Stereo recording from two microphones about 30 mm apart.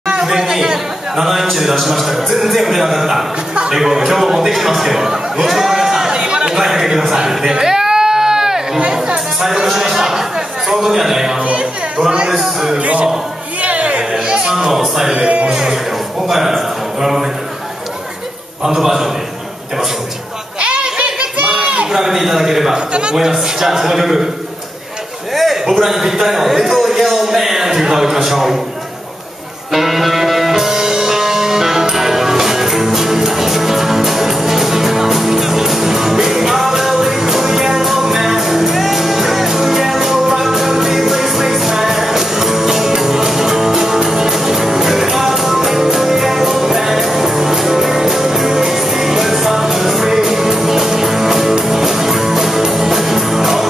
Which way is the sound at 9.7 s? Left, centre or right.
Centre.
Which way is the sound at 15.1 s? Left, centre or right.
Right.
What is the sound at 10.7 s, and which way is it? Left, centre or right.
A man's voice, centre.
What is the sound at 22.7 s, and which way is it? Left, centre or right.
A man's voice, right.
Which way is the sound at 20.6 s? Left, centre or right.
Right.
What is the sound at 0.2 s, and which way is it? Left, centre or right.
Chatter, centre.